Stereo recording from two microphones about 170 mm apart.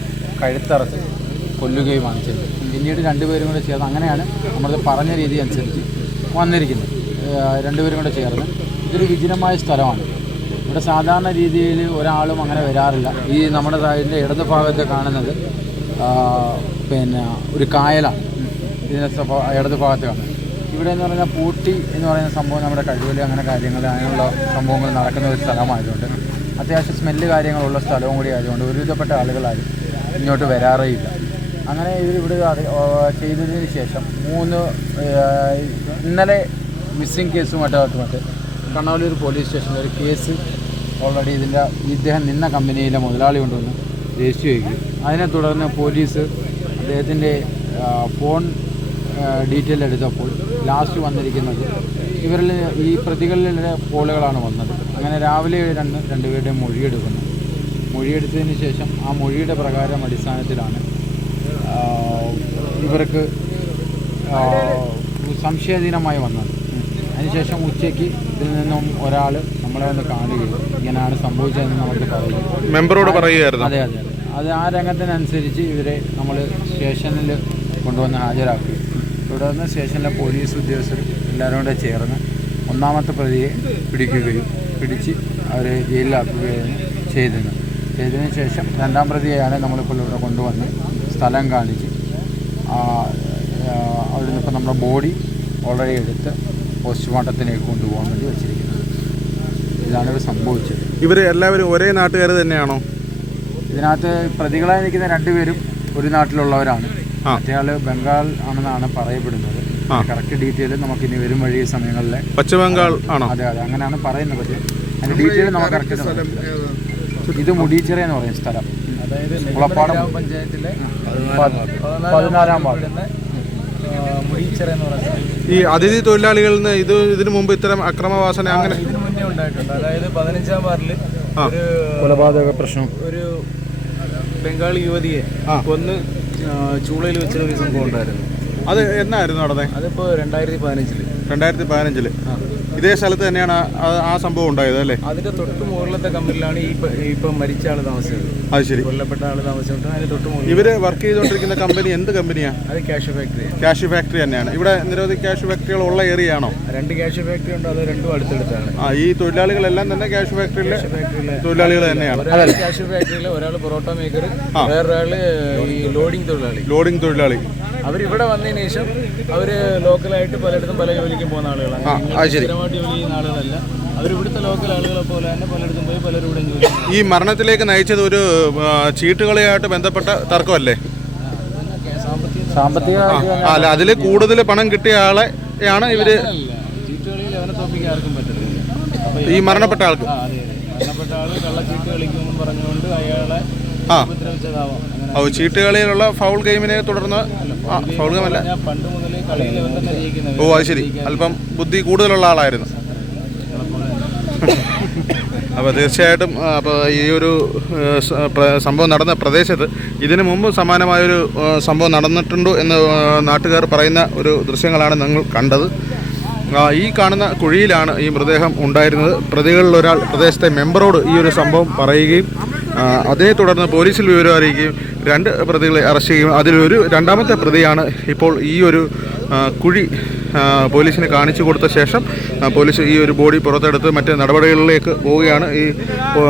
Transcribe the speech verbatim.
കഴുത്തറത്ത് കൊല്ലുകയുമാണ് ചെയ്തത്. പിന്നീട് രണ്ടുപേരും കൂടെ ചേർന്ന്, അങ്ങനെയാണ് നമ്മൾ പറഞ്ഞ രീതി അനുസരിച്ച് വന്നിരിക്കുന്നത്. രണ്ടുപേരും കൂടെ ചേർന്ന് ഇതൊരു വിജനമായ സ്ഥലമാണ്. ഇവിടെ സാധാരണ രീതിയിൽ ഒരാളും അങ്ങനെ വരാറില്ല. ഈ നമ്മുടെ സൈഡിൻ്റെ ഇടത് ഭാഗത്ത് കാണുന്നത് പിന്നെ ഒരു കായലാണ്. ഇതിൻ്റെ ഇടത് ഭാഗത്ത് കാണുന്നത്. ഇവിടെ എന്ന് പറഞ്ഞാൽ പൂട്ടി എന്ന് പറയുന്ന സംഭവം നമ്മുടെ കഴിവിൽ അങ്ങനെ കാര്യങ്ങൾ അങ്ങനെയുള്ള സംഭവങ്ങൾ നടക്കുന്ന ഒരു സ്ഥലമായതുകൊണ്ട്, അത്യാവശ്യം സ്മെല്ല് കാര്യങ്ങളുള്ള സ്ഥലവും കൂടി ആയതുകൊണ്ട് ഒരുവിധപ്പെട്ട ആളുകളാരും ഇങ്ങോട്ട് വരാറേയില്ല. അങ്ങനെ ഇവരിവിടെ ചെയ്തതിന് ശേഷം മൂന്ന് ഇന്നലെ മിസ്സിംഗ് കേസുമായിട്ട് ബന്ധപ്പെട്ട് കണ്ണവല്ലൂർ പോലീസ് സ്റ്റേഷനിൽ ഒരു കേസ് ഓൾറെഡി ഇതിൻ്റെ ഇദ്ദേഹം നിന്ന കമ്പനിയിലെ മുതലാളി കൊണ്ടുവന്ന് രജിസ്റ്റർ ചെയ്യുകയും അതിനെ തുടർന്ന് പോലീസ് അദ്ദേഹത്തിൻ്റെ ഫോൺ ഡീറ്റെയിൽ എടുത്തപ്പോൾ ലാസ്റ്റ് വന്നിരിക്കുന്നത് ഇവരിൽ ഈ പ്രതികളിലെ കോളുകളാണ് വന്നത്. അങ്ങനെ രാവിലെ രണ്ട് രണ്ടുപേരുടെയും മൊഴിയെടുക്കുന്നു. മൊഴിയെടുത്തതിന് ശേഷം ആ മൊഴിയുടെ പ്രകാരം അടിസ്ഥാനത്തിലാണ് ഇവർക്ക് സംശയാധീനമായി വന്നത്. അതിനുശേഷം ഉച്ചയ്ക്ക് ഇതിൽ നിന്നും ഒരാൾ നമ്മളെ വന്ന് കാണുകയും ഇങ്ങനെയാണ് സംഭവിച്ചതെന്ന് നമുക്ക് പറയും മെമ്പറോട് പറയുകയായിരുന്നു. അതെ അതെ അത് ആ രംഗത്തിനനുസരിച്ച് ഇവരെ നമ്മൾ സ്റ്റേഷനിൽ കൊണ്ടുവന്ന് ഹാജരാക്കി. തുടർന്ന് സ്റ്റേഷനിലെ പോലീസ് ഉദ്യോഗസ്ഥർ എല്ലാവരും കൂടെ ചേർന്ന് ഒന്നാമത്തെ പ്രതിയെ പിടിക്കുകയും പിടിച്ച് അവരെ ജയിലിലാക്കുകയും ചെയ്തിരുന്നു. ചെയ്തതിന് ശേഷം രണ്ടാം പ്രതിയെയാണ് നമ്മളിപ്പോൾ ഇവിടെ കൊണ്ടുവന്ന് സ്ഥലം കാണിച്ച് അവിടെ നിന്നിപ്പോൾ നമ്മുടെ ബോഡി ഓൾറെഡി എടുത്ത് പോസ്റ്റ്മോർട്ടത്തിലേക്ക് കൊണ്ടുപോകാൻ വേണ്ടി വെച്ചിരിക്കുന്നത്. ഇതാണ് ഇവർ സംഭവിച്ചത്. ഇവർ എല്ലാവരും ഒരേ നാട്ടുകാർ തന്നെയാണോ? ഇതിനകത്ത് പ്രതികളായി നിൽക്കുന്ന രണ്ടുപേരും ഒരു നാട്ടിലുള്ളവരാണ്. മറ്റേയാൾ ബംഗാൾ ആണെന്നാണ് പറയപ്പെടുന്നത്. കറക്റ്റ് ഡീറ്റെയിൽ നമുക്ക് ഇനി വരും വഴി സമയങ്ങളിൽ പശ്ചിമ ബംഗാൾ ആണോ? അതെ അതെ അങ്ങനെയാണ് പറയുന്നത്. പക്ഷേ അതിൻ്റെ ഡീറ്റെയിൽ നമുക്ക് കറക്റ്റ് ഇത് മുടീച്ചിറ എന്ന് പറയും സ്ഥലം. അതായത് കുളപ്പാടം പഞ്ചായത്തിലെ പതിനാലാം വാർഡ് മുടീച്ചിറ എന്ന് പറയുന്നത്. ഈ അതിഥി തൊഴിലാളികളിൽ നിന്ന് ഇത് ഇതിനു മുമ്പ് ഇത്തരം അക്രമവാസന അങ്ങനെ ഇതിനു മുന്നേ ഉണ്ടായിട്ടുണ്ട്. അതായത് പതിനഞ്ചാം വാർഡിൽ ഒരു കൊലപാതക പ്രശ്നം, ഒരു ബംഗാളി യുവതിയെ കൊന്ന് ചൂളയിൽ വെച്ചൊരു ഒരു സംഭവം ഉണ്ടായിരുന്നു. അത് എന്നായിരുന്നു നടന്നത്? അതിപ്പോൾ രണ്ടായിരത്തി പതിനഞ്ചില് രണ്ടായിരത്തി പതിനഞ്ചില് ഇതേ സ്ഥലത്ത് തന്നെയാണ് ആ സംഭവം ഉണ്ടായത് അല്ലേ? അതിന്റെ തൊട്ട് മുകളിലത്തെ കമ്പനിയിലാണ് ഈ ഇപ്പം മരിച്ച ആള് താമസിച്ചത്. അത് ശരി, കൊല്ലപ്പെട്ട ആള് താമസിച്ചിട്ട് അതിന് തൊട്ട് മുകളിൽ ഇവര് വർക്ക് ചെയ്തുകൊണ്ടിരിക്കുന്ന കമ്പനി എന്ത് കമ്പനിയാണ്? അത് ക്യാഷ് ഫാക്ടറി. ക്യാഷ് ഫാക്ടറി തന്നെയാണ്. ഇവിടെ നിരവധി ക്യാഷ് ഫാക്ടറികൾ ഉള്ള ഏരിയ ആണോ? രണ്ട് ക്യാഷ് ഫാക്ടറി ഉണ്ട്, അത് രണ്ടും അടുത്തടുത്താണ്. ആ ഈ തൊഴിലാളികളെല്ലാം തന്നെ ക്യാഷ് ഫാക്ടറിയിലെ തൊഴിലാളികൾ തന്നെയാണ്. ക്യാഷ് ഫാക്ടറിയിലെ ഒരാൾ പൊറോട്ട മേക്കർ, വേറൊരാള് ഈ ലോഡിംഗ് തൊഴിലാളി. ലോഡിംഗ് തൊഴിലാളി അവരിവിടെ വന്നതിന് ശേഷം അവര് ലോക്കലായിട്ട് പലയിടത്തും പല ജോലിക്കും പോകുന്ന ആളുകളാണ്. സ്ഥിരമായിട്ട് ജോലി ചെയ്യുന്ന ആളുകളല്ല. അവരിവിടുത്തെ ലോക്കൽ ആളുകളെ പോലെ തന്നെ പലയിടത്തും പോയി പലരും ഇവിടെ ജോലി. ഈ മരണത്തിലേക്ക് നയിച്ചത് ഒരു ചീട്ടുകളിയായിട്ട് ബന്ധപ്പെട്ട തർക്കമല്ലേ? സാമ്പത്തിക അല്ല, അതിൽ കൂടുതൽ പണം കിട്ടിയ ആളെയാണ് ഇവര്. ചീട്ടുകളിയിൽ അവനെ തോപ്പിക്കാൻ ആർക്കും പറ്റത്തില്ല. ഈ മരണപ്പെട്ട ആൾക്ക് മരണപ്പെട്ട ആള് കള്ളച്ചീട്ട് കളിക്കുമെന്ന് പറഞ്ഞുകൊണ്ട് അയാളെ ഉപദ്രവിച്ചതാവാം. ചീട്ടുകളിയിലുള്ള ഫൗൾ ഗെയിമിനെ തുടർന്ന് ഫൗൾ ഗെയിം അല്ല, പണ്ട് മുതലേ കളിയിൽ അവൻ തന്നെ ജയിക്കുന്നത്. ഓ അത് ശരി, അല്പം ബുദ്ധി കൂടുതലുള്ള ആളായിരുന്നു. അപ്പോൾ തീർച്ചയായിട്ടും അപ്പോൾ ഈ ഒരു സംഭവം നടന്ന പ്രദേശത്ത് ഇതിനു മുമ്പ് സമാനമായൊരു സംഭവം നടന്നിട്ടുണ്ടോ എന്ന് നാട്ടുകാർ പറയുന്ന ഒരു ദൃശ്യങ്ങളാണ് നിങ്ങൾ കണ്ടത്. ഈ കാണുന്ന കുഴിയിലാണ് ഈ മൃതദേഹം ഉണ്ടായിരുന്നത്. പ്രതികളിലൊരാൾ പ്രദേശത്തെ മെമ്പറോട് ഈ ഒരു സംഭവം പറയുകയും അതേ തുടർന്ന് പോലീസിൽ വിവരം അറിയിക്കുകയും രണ്ട് പ്രതികളെ അറസ്റ്റ് ചെയ്യുകയും അതിലൊരു രണ്ടാമത്തെ പ്രതിയാണ് ഇപ്പോൾ ഈ ഒരു കുഴി പോലീസിന് കാണിച്ചു കൊടുത്ത ശേഷം പോലീസ് ഈ ഒരു ബോഡി പുറത്തെടുത്ത് മറ്റ് നടപടികളിലേക്ക് പോവുകയാണ്. ഈ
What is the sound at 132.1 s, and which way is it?
A man's voice, 40° right (ahead or behind).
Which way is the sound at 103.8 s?
5° right (ahead or behind).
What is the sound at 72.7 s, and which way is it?
Speech, 5° right (ahead or behind).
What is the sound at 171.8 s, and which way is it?
Speech, 5° right (ahead or behind).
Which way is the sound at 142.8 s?
Centre (ahead or behind).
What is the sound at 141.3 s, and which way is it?
Speech, centre (ahead or behind).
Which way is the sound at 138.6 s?
Centre (ahead or behind).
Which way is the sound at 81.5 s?
5° right (ahead or behind).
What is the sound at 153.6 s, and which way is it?
Speech, 5° left (ahead or behind).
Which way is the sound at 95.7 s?
10° right (ahead or behind).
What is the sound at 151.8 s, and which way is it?
Speech, 5° left (ahead or behind).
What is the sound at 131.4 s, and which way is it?
Speech, 10° right (ahead or behind).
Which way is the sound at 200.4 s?
5° left (ahead or behind).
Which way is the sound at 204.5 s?
35° right (ahead or behind).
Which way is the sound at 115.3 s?
Centre (ahead or behind).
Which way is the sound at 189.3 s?
5° right (ahead or behind).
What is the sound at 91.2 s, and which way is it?
Speech, 5° right (ahead or behind).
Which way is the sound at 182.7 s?
25° right (ahead or behind).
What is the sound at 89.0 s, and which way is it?
Speech, 5° right (ahead or behind).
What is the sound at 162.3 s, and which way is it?
A man's voice, 35° right (ahead or behind).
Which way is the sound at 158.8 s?
5° left (ahead or behind).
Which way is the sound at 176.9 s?
5° right (ahead or behind).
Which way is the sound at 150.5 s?
5° left (ahead or behind).